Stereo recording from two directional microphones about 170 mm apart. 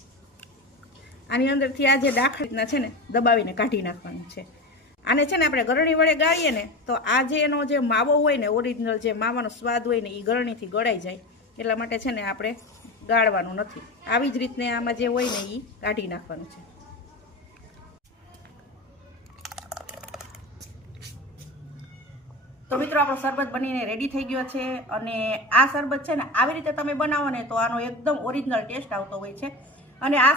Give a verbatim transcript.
આની અંદરથી આ જે દાખલા છે ને દબાવીને કાઢી નાખવાનું છે. આને છે ને આપણે ગળણી વડે ગાળીએ ને તો આ જે એનો જે માવો હોય ને ઓરિજિનલ જે માવાનો સ્વાદ હોય ને એ ગળણીથી ગળાઈ જાય. એટલા માટે છે ને આપણે ગાળવાનું નથી. આવી જ રીતને આમાં જે હોય ને એ કાઢી નાખવાનું છે. તો મિત્રો આપણો શરબત બનીને રેડી થઈ ગયો છે. અને આ શરબત છે ને આવી રીતે તમે બનાવો ને તો આનો એકદમ ઓરિજિનલ ટેસ્ટ આવતો હોય છે. અને આ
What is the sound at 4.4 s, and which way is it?
A woman's voice, 70° left (ahead or behind).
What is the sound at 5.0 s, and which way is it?
A woman's voice, 90° left.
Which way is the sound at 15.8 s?
80° left.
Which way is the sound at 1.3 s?
90° left.